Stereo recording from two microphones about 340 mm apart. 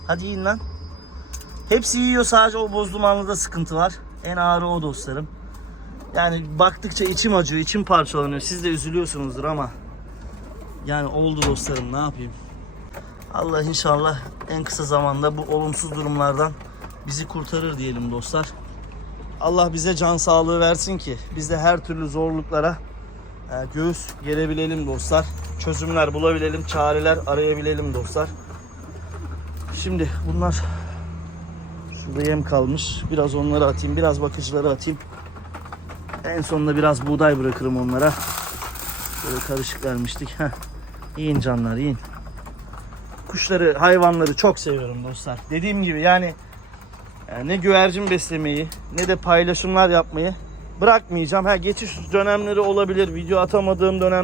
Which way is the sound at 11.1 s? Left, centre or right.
Left.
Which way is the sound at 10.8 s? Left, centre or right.
Centre.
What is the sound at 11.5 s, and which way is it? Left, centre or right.
Speech, centre.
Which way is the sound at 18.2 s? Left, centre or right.
Centre.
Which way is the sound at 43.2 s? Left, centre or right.
Centre.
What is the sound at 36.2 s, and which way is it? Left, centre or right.
A man's voice, centre.